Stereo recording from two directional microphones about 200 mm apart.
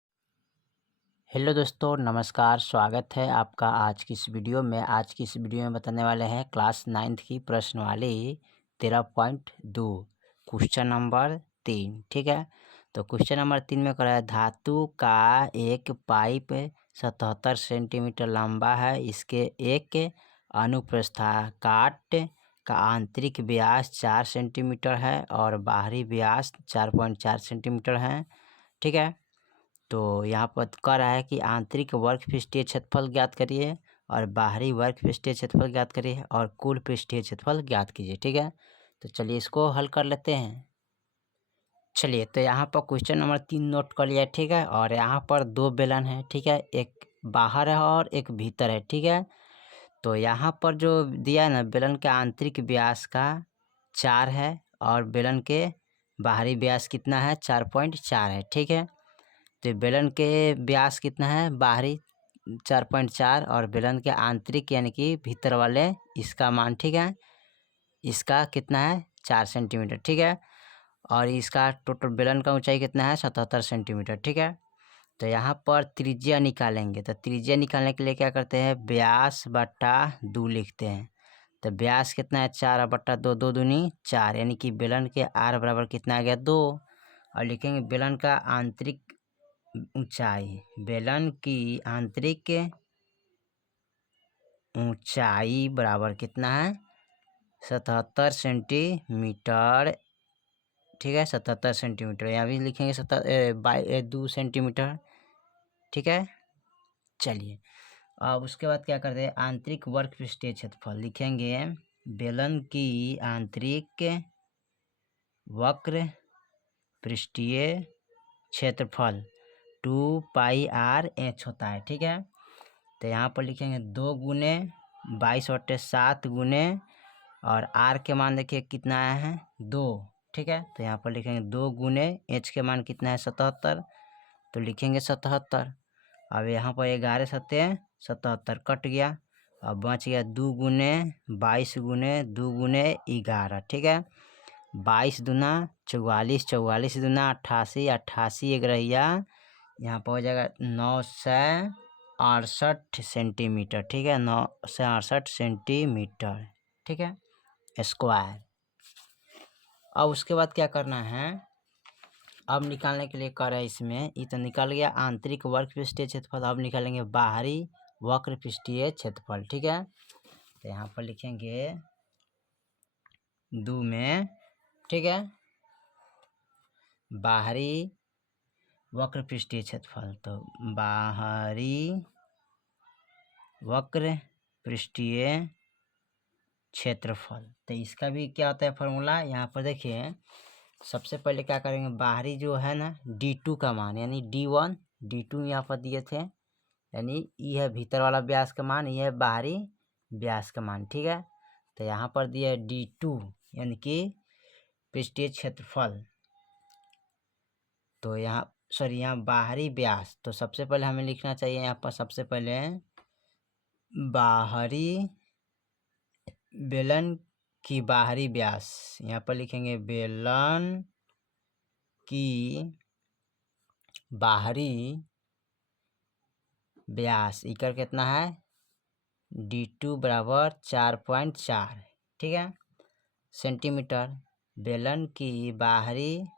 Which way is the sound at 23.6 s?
40° left (ahead or behind).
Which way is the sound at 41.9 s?
40° left (ahead or behind).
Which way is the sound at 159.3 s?
40° left (ahead or behind).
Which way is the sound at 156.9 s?
50° left (ahead or behind).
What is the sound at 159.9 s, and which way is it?
Speech, 25° left (ahead or behind).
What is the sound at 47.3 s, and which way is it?
Speech, 30° left (ahead or behind).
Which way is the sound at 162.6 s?
25° left (ahead or behind).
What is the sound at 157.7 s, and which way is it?
Speech, 30° left (ahead or behind).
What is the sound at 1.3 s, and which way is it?
Speech, 20° left (ahead or behind).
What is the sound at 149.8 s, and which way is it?
Speech, 50° left (ahead or behind).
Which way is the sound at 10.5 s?
40° left (ahead or behind).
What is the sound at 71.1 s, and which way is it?
Speech, 45° left (ahead or behind).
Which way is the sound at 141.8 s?
45° left (ahead or behind).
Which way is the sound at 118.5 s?
45° left (ahead or behind).